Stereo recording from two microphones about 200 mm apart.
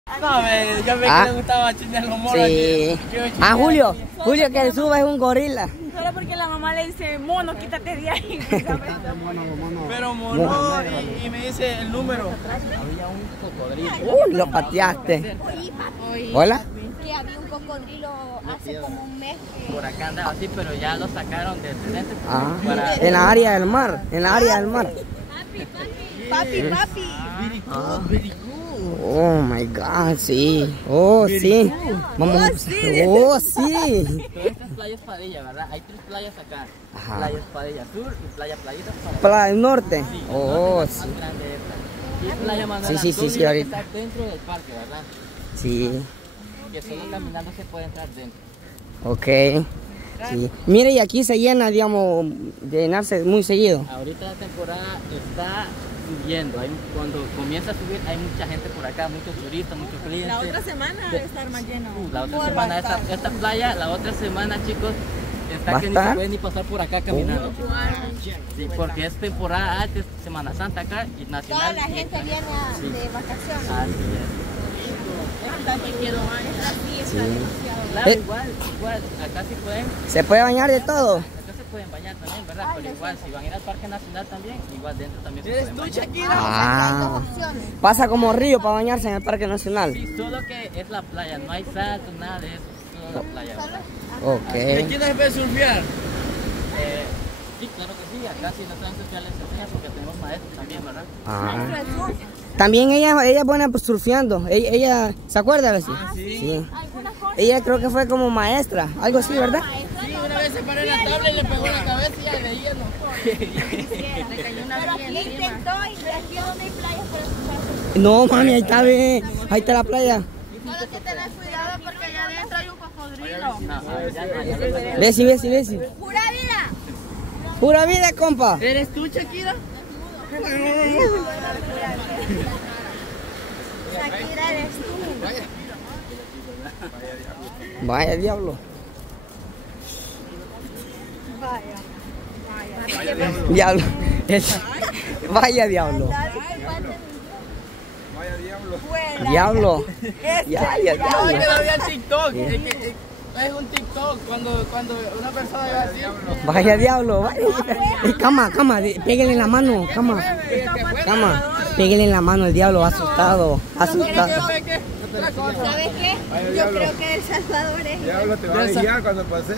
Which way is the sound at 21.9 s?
15° right (ahead or behind).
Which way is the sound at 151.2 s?
15° left (ahead or behind).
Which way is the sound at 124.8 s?
20° right (ahead or behind).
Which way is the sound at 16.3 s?
Centre (ahead or behind).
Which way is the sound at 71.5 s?
30° left (ahead or behind).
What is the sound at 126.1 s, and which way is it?
Children playing, 45° left (ahead or behind).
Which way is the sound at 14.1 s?
10° right (ahead or behind).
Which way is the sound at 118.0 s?
35° right (ahead or behind).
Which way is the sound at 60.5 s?
50° right (ahead or behind).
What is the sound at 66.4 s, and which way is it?
Speech, 25° right (ahead or behind).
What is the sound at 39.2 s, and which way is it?
Speech, 10° right (ahead or behind).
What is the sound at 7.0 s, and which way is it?
A woman's voice, 5° right (ahead or behind).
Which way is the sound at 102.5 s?
20° right (ahead or behind).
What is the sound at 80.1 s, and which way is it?
Speech, 10° right (ahead or behind).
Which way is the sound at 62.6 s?
5° right (ahead or behind).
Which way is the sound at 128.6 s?
50° left (ahead or behind).